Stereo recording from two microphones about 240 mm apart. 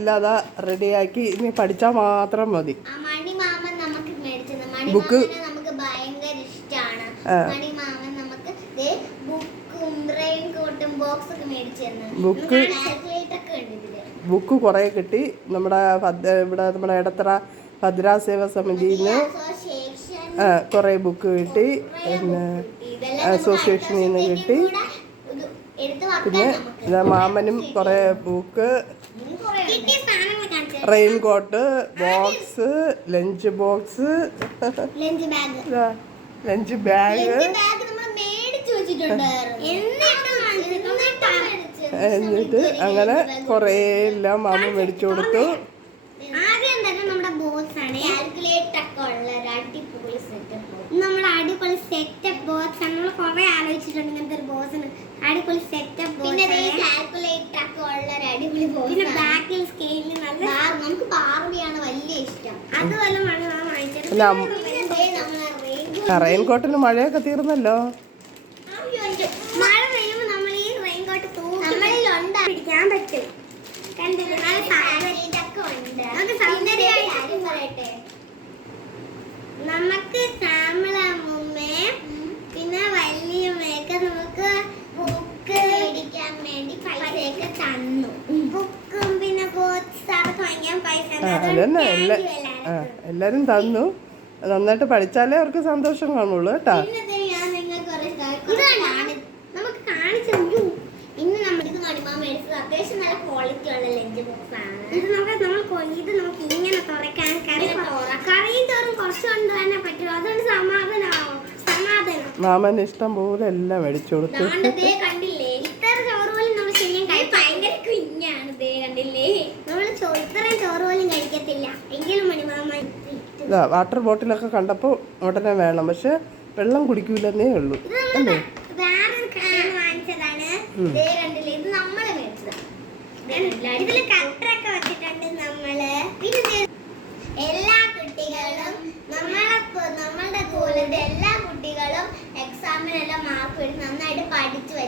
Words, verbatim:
അല്ലാതെ റെഡിയാക്കി ഇനി പഠിച്ചാൽ മാത്രം മതി. ബുക്ക് ബുക്ക് ബുക്ക് കുറേ കിട്ടി. നമ്മുടെ ഇവിടെ നമ്മുടെ ഇടത്തറ ഭദ്രാസേവ സമിതിയിൽ നിന്ന് കുറേ ബുക്ക് കിട്ടി, പിന്നെ അസോസിയേഷനിൽ നിന്ന് കിട്ടി. പിന്നെ മാമനും കുറേ book, rain coat, box, lunch box, lunch bag, എന്നിട്ട് അങ്ങനെ കുറേ എല്ലാം മാമ മേടിച്ചു കൊടുത്തു. നമ്മുടെ അടിപൊളി സെറ്റപ്പ് ബോക്സ് ആണ്. നമ്മൾ കുറെ ആലോചിച്ചിട്ടുണ്ട് ഇങ്ങനത്തെ ഒരു ബോക്സിന്. അടിപൊളി സെറ്റപ്പ് ബോക്സ്, കാൽക്കുലേറ്റർ ഒക്കെ ഉള്ള ഒരു അടിപൊളി ബോക്സ്. പിന്നെ ബാക്കിൽ സ്കെയിലിൽ നല്ല നമുക്ക് ബാർബിയാണ് വലിയ ഇഷ്ടം. അതുപോലെ മഴ റെയിൻ കോട്ടിന് മഴയൊക്കെ തീർന്നല്ലോ. മഴ പെയ്യുമ്പോൾ നമ്മൾ ഈ റെയിൻ കോട്ട് നമ്മളിൽ പിടിക്കാൻ പറ്റും. കണ്ടില്ലേ നമുക്ക് സാമ്പിൾ അമ്മൂമ്മേ പിന്നെ വലിയമ്മയൊക്കെ നമുക്ക് ബുക്ക് മേടിക്കാൻ വേണ്ടി പൈസയൊക്കെ തന്നു. ബുക്കും പിന്നെ ബോക്സൊക്കെ വാങ്ങിക്കാൻ പൈസ എല്ലാരും തന്നു. നന്നായിട്ട് പഠിച്ചാലേ അവർക്ക് സന്തോഷം കാണുള്ളൂ കേട്ടോ. നമുക്ക് കാണിച്ചു ഇന്ന് നമ്മൾ ഇത് മണിമാ മേടിച്ചത് അത്യാവശ്യം നല്ല ക്വാളിറ്റി ഉള്ള ലഞ്ച് ബോക്സ് ആണ്. ഇത് നമുക്ക് നമ്മൾ ഇത് നമുക്ക് ഇങ്ങനെ തുറക്കാൻ കറിയും തോറും കുറച്ച് കൊണ്ട് തന്നെ പറ്റുള്ളൂ. അതുകൊണ്ട് സമാധാനമാവും. സമാധാനം മാമന് ഇഷ്ടം പോലെ എല്ലാം മേടിച്ചു കൊടുത്തു. കണ്ടില്ലേ ഇത്ര ചോറ് പോലും നമ്മൾ ശരിക്കും ഭയങ്കര കുഞ്ഞാണ്. ദേ കണ്ടില്ലേ നമ്മൾ ഇത്രയും ചോറ് പോലും കഴിക്കത്തില്ല. എങ്കിലും മണിമാമ വാട്ടർ ബോട്ടിലൊക്കെ കണ്ടപ്പോൾ ഉടനെ വേണം, പക്ഷെ വെള്ളം കുടിക്കൂലെന്നേ ഉള്ളൂ. അല്ലേ വേറൊരു കാര്യം വാങ്ങിച്ചതാണ്. ദേ കണ്ടില്ലേ ഇത് നമ്മള് മേടിച്ചത്. ഇതില് കട്ടറൊക്കെ വെച്ചിട്ടുണ്ട് നമ്മള്. പിന്നെ എല്ലാ കുട്ടികളും നമ്മളെ നമ്മളുടെ സ്കൂളിന്റെ എല്ലാ കുട്ടികളും എക്സാമിനെല്ലാം മാർക്ക് എടുത്ത് നന്നായിട്ട് പഠിച്ചു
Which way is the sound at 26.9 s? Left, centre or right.
Centre.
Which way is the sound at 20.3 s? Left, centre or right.
Centre.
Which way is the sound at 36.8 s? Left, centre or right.
Centre.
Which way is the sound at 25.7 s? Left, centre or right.
Centre.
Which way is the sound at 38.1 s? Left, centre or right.
Left.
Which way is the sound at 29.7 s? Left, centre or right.
Left.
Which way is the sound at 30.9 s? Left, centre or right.
Centre.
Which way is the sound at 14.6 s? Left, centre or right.
Centre.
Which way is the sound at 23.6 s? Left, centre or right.
Centre.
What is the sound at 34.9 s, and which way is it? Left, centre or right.
A child's voice, left.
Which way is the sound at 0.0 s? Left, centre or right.
Centre.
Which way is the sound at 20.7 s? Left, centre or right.
Centre.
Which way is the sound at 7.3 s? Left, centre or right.
Centre.